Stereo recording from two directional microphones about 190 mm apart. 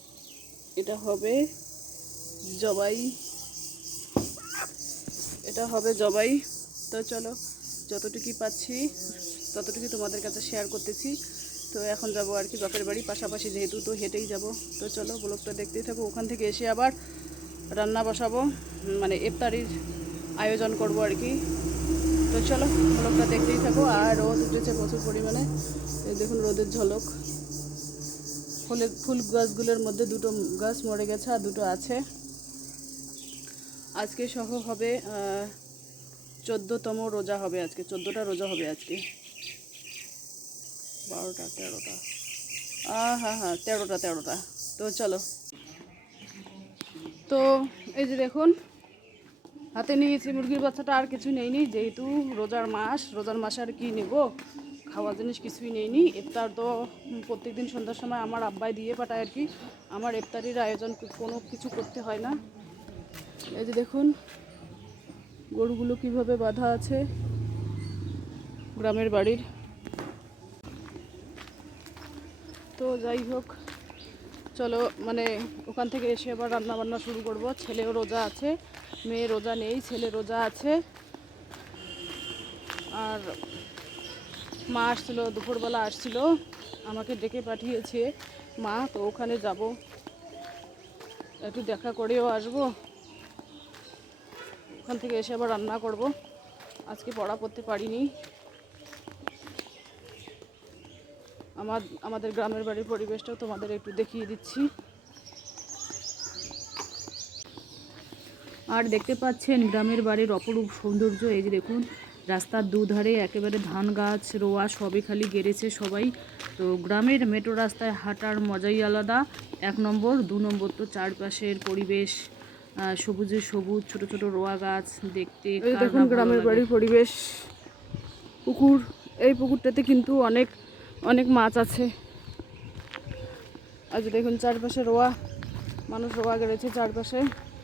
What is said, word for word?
এটা হবে জবাই, এটা হবে জবাই। তো চলো যতটুকু পাচ্ছি ততটুকু তোমাদের কাছে শেয়ার করতেছি। তো এখন যাব আর কি বাপের বাড়ি, পাশাপাশি যেহেতু তো হেঁটেই যাব। তো চলো ব্লগটা দেখতেই থাকো। ওখান থেকে এসে আবার রান্না বসাবো, মানে ইফতারির আয়োজন করব আর কি। তো চলো ব্লগটা দেখতেই থাকো। আর রোদ উঠেছে প্রচুর পরিমাণে, এই দেখুন রোদের ঝলক। ফুলের ফুল গাছগুলোর মধ্যে দুটো গাছ মরে গেছে আর দুটো আছে। আজকে সহ হবে চোদ্দোতম রোজা হবে আজকে, চোদ্দোটা রোজা হবে আজকে। বারোটা তেরোটা হ্যাঁ হ্যাঁ তেরোটা তেরোটা তো চলো। তো এই যে দেখুন হাতে নিয়েছি মুরগির বাচ্চাটা, আর কিছু নেইনি যেহেতু রোজার মাস। রোজার মাসে আর কি নেব, খাওয়া জিনিস কিছুই নেইনি। ইফতার তো প্রত্যেক দিন সন্ধ্যার সময় আমার আব্বাই দিয়ে পাঠায় আর কি, আমার ইফতারির আয়োজন কোনো কিছু করতে হয় না। এই যে দেখুন গরুগুলো কিভাবে বাঁধা আছে গ্রামের বাড়ির। তো যাই হোক চলো, মানে ওখান থেকে এসে আবার রান্না বান্না শুরু করব। ছেলেও রোজা আছে, মেয়ে রোজা নেই, ছেলে রোজা আছে। আর মা আসছিল দুপুরবেলা, আসছিল আমাকে ডেকে পাঠিয়েছে মা। তো ওখানে যাব, একটু দেখা করেও আসবো। ওখান থেকে এসে আবার রান্না করব। আজকে পড়া করতে পারিনি। আমার আমাদের গ্রামের বাড়ির পরিবেশটাও তোমাদের একটু দেখিয়ে দিচ্ছি। আর দেখতে পাচ্ছেন গ্রামের বাড়ির অপরূপ সৌন্দর্য। এই যে দেখুন রাস্তার দুধারে একেবারে ধান গাছ রোয়া, সবই খালি গেড়েছে সবাই। তো গ্রামের মেট্রো রাস্তায় হাঁটার মজাই আলাদা, এক নম্বর। দু নম্বর তো চারপাশের পরিবেশ সবুজে সবুজ, ছোট ছোট রোয়া গাছ দেখতে। দেখুন গ্রামের বাড়ির পরিবেশ। পুকুর, এই পুকুরটাতে কিন্তু অনেক অনেক মাছ আছে। আজ দেখুন চারপাশে রোয়া, মানুষ রোয়া গেড়েছে চারপাশে।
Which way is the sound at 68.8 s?
Centre (ahead or behind).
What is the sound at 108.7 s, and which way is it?
Speech, 15° right (ahead or behind).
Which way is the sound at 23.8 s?
15° right (ahead or behind).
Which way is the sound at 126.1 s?
10° left (ahead or behind).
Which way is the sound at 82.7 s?
Centre (ahead or behind).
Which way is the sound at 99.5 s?
5° right (ahead or behind).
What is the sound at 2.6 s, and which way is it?
Speech, 25° right (ahead or behind).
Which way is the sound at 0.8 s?
25° right (ahead or behind).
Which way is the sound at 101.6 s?
5° left (ahead or behind).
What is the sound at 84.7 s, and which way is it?
Speech, centre (ahead or behind).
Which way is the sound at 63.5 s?
20° right (ahead or behind).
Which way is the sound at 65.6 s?
20° right (ahead or behind).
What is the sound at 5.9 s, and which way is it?
Speech, 10° right (ahead or behind).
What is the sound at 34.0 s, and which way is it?
Cricket, centre (ahead or behind).